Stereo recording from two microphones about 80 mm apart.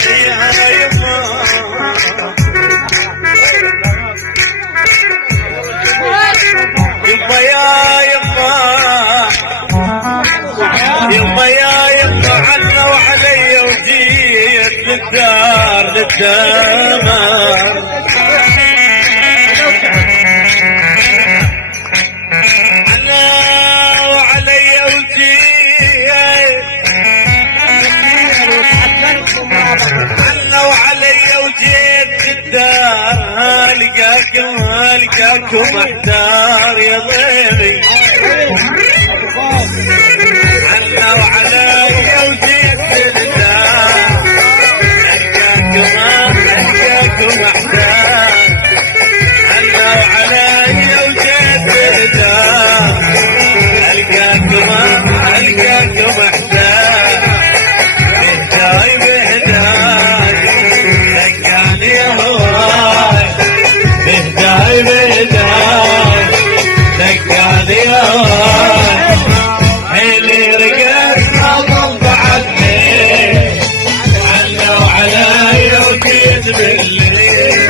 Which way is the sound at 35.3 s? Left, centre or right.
Right.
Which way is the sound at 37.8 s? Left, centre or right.
Right.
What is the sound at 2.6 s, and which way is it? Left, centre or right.
Music, right.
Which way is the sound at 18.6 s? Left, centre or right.
Right.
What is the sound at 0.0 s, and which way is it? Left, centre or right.
Music, right.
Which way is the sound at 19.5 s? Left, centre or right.
Right.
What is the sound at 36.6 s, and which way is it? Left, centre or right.
Music, right.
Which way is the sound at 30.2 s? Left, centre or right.
Right.